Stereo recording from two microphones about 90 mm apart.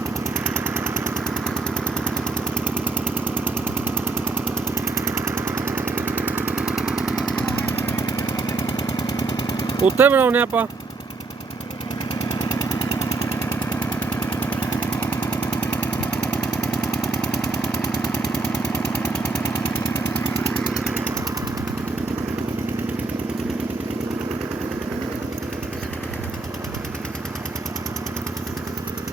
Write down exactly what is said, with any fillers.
ਉੱਥੇ ਬਣਾਉਣੇ ਆਪਾਂ।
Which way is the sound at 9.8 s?
20° right (ahead or behind).